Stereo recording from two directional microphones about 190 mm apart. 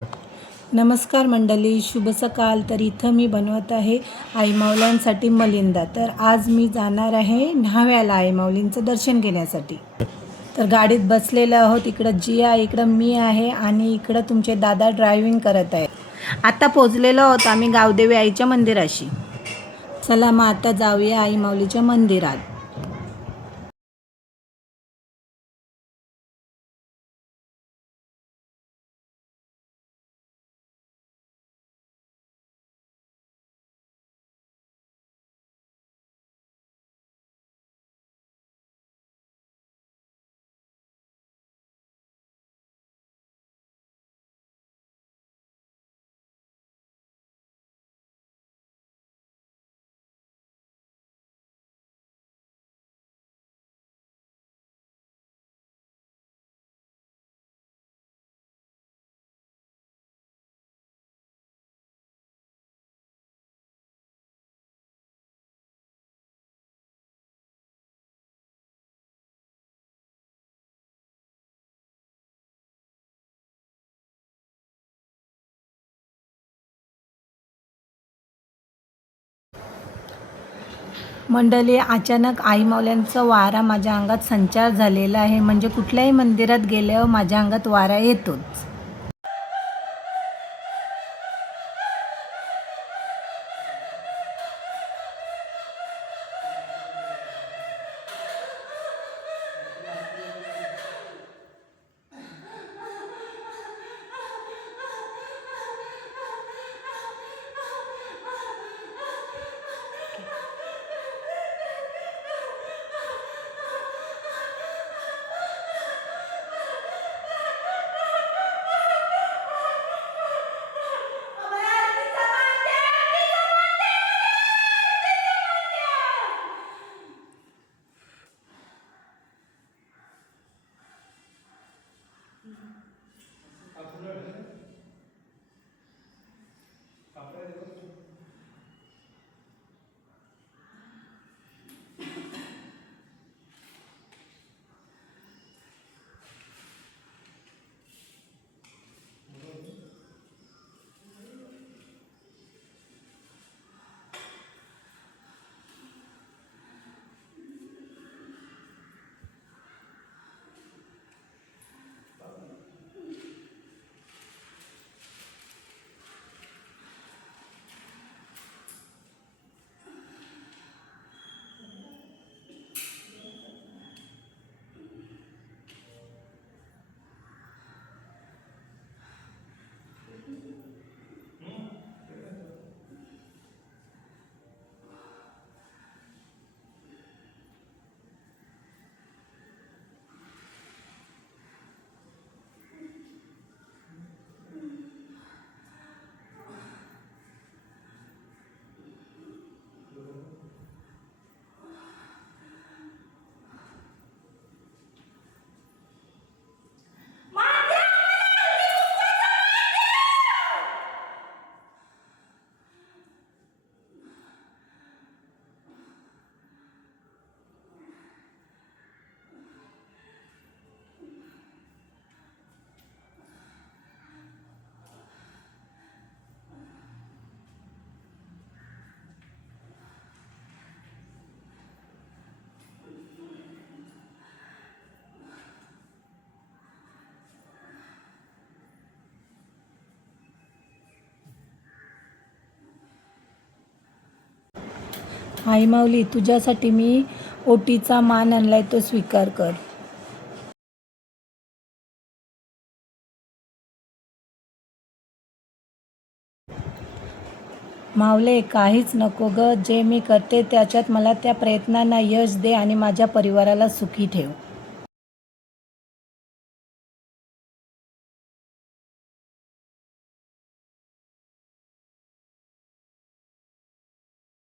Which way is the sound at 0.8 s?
30° left (ahead or behind).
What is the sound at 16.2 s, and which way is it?
Speech, 5° left (ahead or behind).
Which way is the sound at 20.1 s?
25° left (ahead or behind).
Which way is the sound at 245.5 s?
25° left (ahead or behind).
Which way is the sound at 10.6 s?
25° left (ahead or behind).